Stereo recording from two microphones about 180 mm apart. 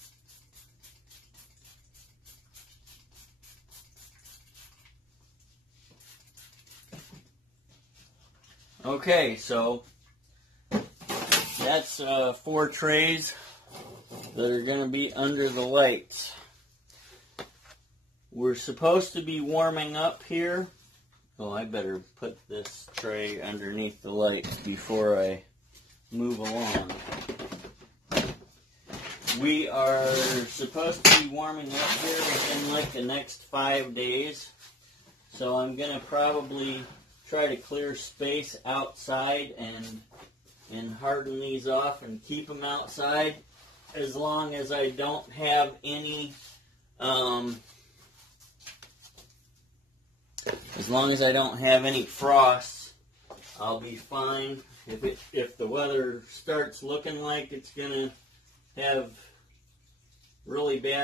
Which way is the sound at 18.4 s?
5° left (ahead or behind).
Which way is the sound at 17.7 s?
Centre (ahead or behind).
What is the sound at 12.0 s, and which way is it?
Speech, 30° right (ahead or behind).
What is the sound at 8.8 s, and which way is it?
Speech, centre (ahead or behind).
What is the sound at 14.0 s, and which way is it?
Speech, 25° right (ahead or behind).